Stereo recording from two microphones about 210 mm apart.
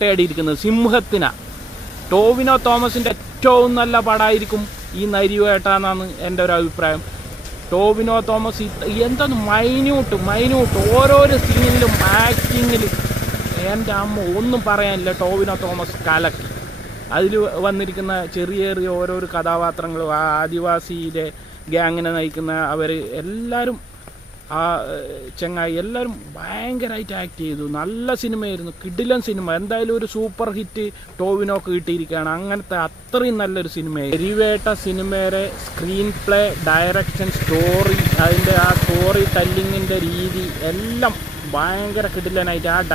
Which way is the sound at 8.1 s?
20° left (ahead or behind).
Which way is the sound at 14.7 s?
20° left (ahead or behind).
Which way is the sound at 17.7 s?
20° left (ahead or behind).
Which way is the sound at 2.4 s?
20° left (ahead or behind).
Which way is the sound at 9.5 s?
20° left (ahead or behind).